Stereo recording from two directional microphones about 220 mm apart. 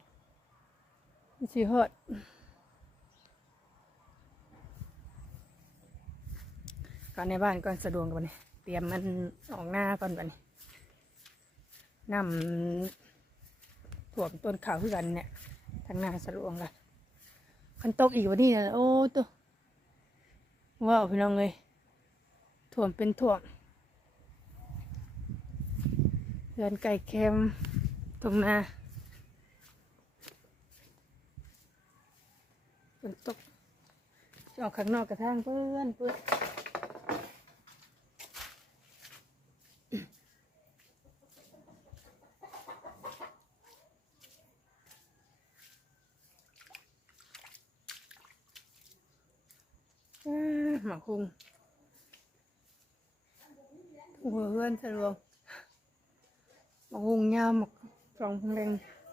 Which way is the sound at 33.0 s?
15° left (ahead or behind).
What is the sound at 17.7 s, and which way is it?
Speech, 10° right (ahead or behind).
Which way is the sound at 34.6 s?
5° right (ahead or behind).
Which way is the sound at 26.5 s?
5° left (ahead or behind).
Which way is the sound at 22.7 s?
5° left (ahead or behind).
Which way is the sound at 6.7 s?
5° left (ahead or behind).